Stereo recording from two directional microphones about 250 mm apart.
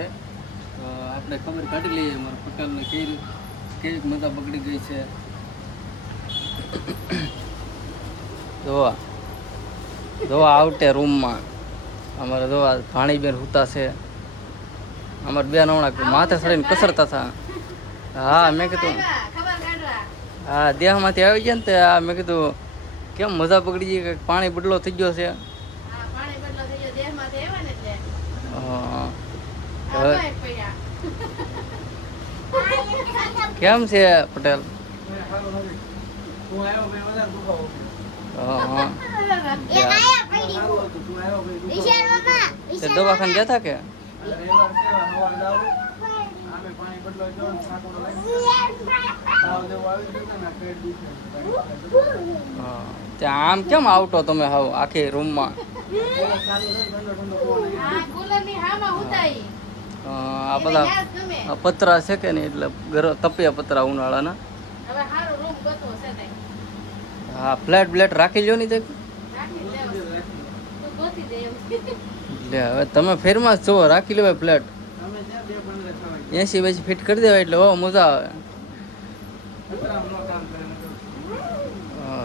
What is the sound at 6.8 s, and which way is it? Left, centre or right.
Speech, centre.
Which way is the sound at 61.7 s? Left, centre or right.
Centre.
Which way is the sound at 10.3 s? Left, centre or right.
Centre.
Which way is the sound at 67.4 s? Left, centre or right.
Centre.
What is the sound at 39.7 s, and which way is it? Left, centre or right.
A child's voice, left.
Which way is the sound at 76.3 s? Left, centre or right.
Centre.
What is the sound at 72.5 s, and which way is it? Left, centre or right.
Speech, centre.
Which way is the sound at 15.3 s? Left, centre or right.
Centre.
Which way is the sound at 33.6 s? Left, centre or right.
Centre.